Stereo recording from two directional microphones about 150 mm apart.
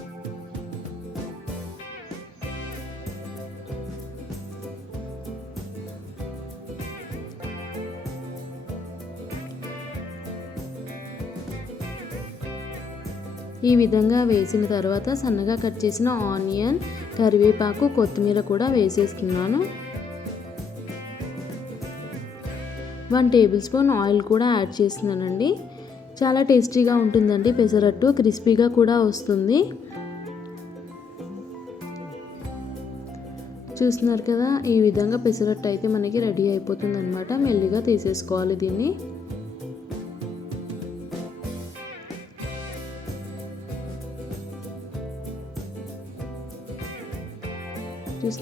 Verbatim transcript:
ఈ విధంగా వేసిన తర్వాత సన్నగా కట్ చేసిన ఆనియన్, కరివేపాకు, కొత్తిమీర కూడా వేసేస్తున్నాను. వన్ టేబుల్ స్పూన్ ఆయిల్ కూడా యాడ్ చేస్తున్నానండి. చాలా టేస్టీగా ఉంటుందండి పెసరట్టు, క్రిస్పీగా కూడా వస్తుంది. చూస్తున్నారు కదా, ఈ విధంగా పెసరట్టు అయితే మనకి రెడీ అయిపోతుంది అనమాట. మెల్లిగా తీసేసుకోవాలి దీన్ని.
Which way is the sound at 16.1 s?
20° left (ahead or behind).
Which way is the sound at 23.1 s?
30° left (ahead or behind).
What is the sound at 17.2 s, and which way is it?
A woman's voice, 25° left (ahead or behind).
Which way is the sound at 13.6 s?
25° left (ahead or behind).